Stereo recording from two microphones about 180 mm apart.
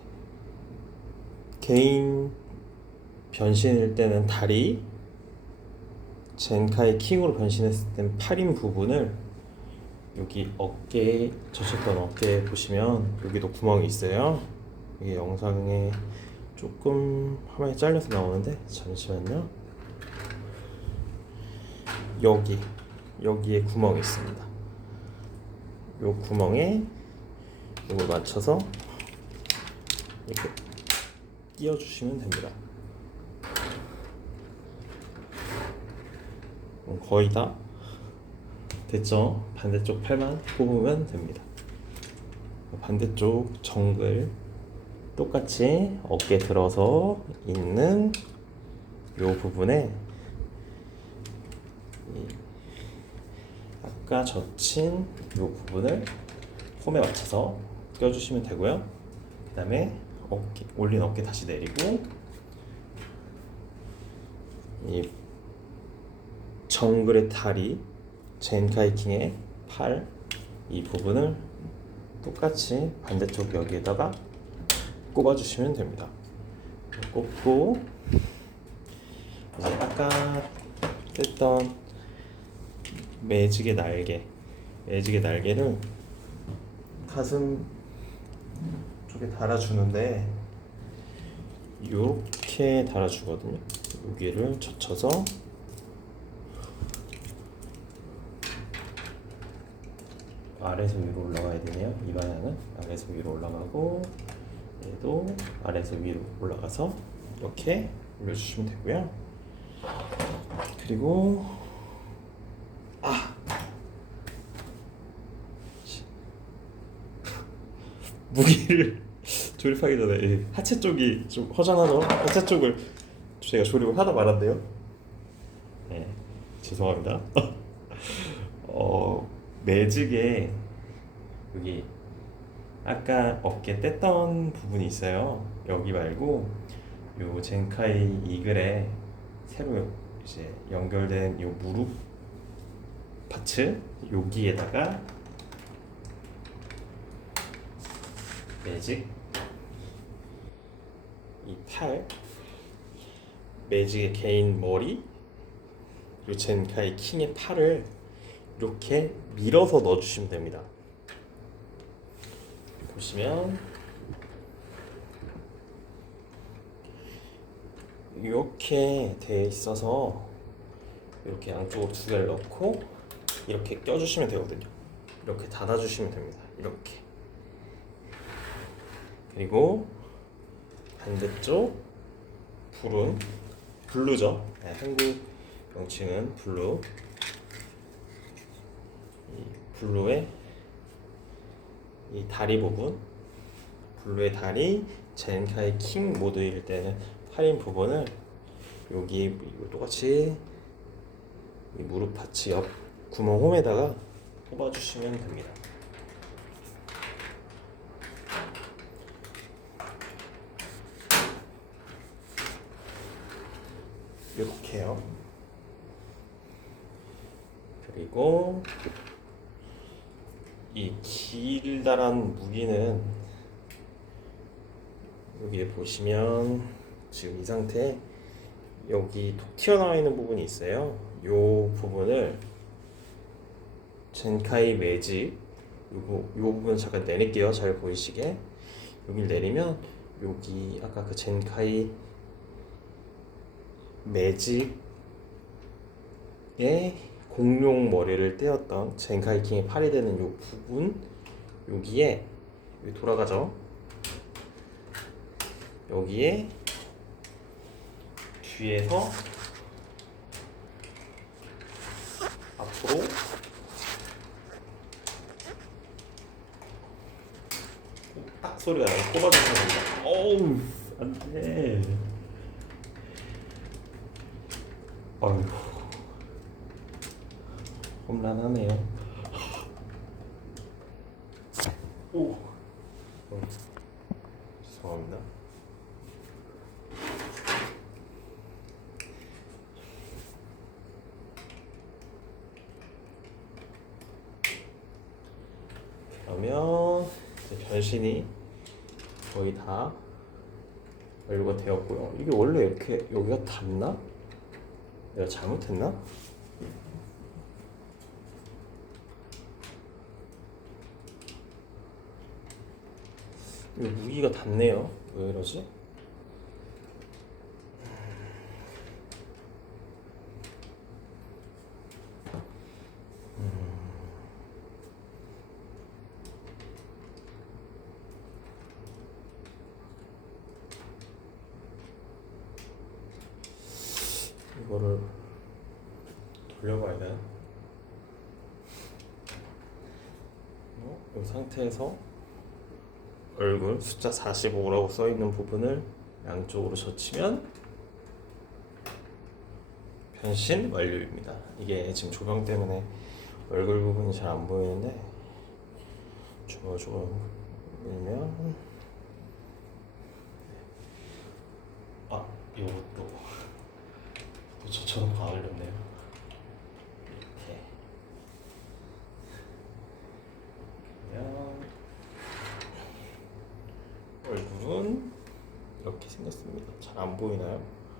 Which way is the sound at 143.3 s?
45° right (ahead or behind).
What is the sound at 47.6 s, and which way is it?
Speech, 20° right (ahead or behind).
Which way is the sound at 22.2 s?
15° right (ahead or behind).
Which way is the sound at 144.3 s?
40° right (ahead or behind).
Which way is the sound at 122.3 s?
25° right (ahead or behind).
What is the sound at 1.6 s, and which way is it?
Speech, 20° right (ahead or behind).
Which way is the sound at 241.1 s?
25° right (ahead or behind).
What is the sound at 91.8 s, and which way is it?
Speech, 25° right (ahead or behind).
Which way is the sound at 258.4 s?
40° right (ahead or behind).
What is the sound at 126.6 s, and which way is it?
Speech, 40° right (ahead or behind).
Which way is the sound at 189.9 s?
35° right (ahead or behind).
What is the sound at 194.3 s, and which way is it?
Speech, 20° right (ahead or behind).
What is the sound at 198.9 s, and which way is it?
Speech, 30° right (ahead or behind).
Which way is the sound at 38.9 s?
35° right (ahead or behind).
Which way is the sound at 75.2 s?
20° right (ahead or behind).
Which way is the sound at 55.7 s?
30° right (ahead or behind).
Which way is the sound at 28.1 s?
15° right (ahead or behind).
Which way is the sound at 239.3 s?
25° right (ahead or behind).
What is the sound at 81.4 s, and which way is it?
Speech, 30° right (ahead or behind).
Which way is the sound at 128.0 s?
40° right (ahead or behind).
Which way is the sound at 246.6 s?
25° right (ahead or behind).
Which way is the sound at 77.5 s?
25° right (ahead or behind).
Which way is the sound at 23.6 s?
15° right (ahead or behind).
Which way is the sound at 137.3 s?
50° right (ahead or behind).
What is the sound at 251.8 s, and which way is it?
Speech, 30° right (ahead or behind).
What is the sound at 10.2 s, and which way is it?
Speech, 35° right (ahead or behind).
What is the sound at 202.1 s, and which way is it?
Speech, 25° right (ahead or behind).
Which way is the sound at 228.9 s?
20° right (ahead or behind).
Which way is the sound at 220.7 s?
35° right (ahead or behind).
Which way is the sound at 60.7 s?
45° right (ahead or behind).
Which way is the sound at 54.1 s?
35° right (ahead or behind).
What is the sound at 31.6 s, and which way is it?
Speech, 15° right (ahead or behind).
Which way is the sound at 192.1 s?
30° right (ahead or behind).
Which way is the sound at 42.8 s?
25° right (ahead or behind).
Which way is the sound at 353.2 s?
20° right (ahead or behind).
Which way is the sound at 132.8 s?
50° right (ahead or behind).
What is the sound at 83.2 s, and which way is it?
Speech, 35° right (ahead or behind).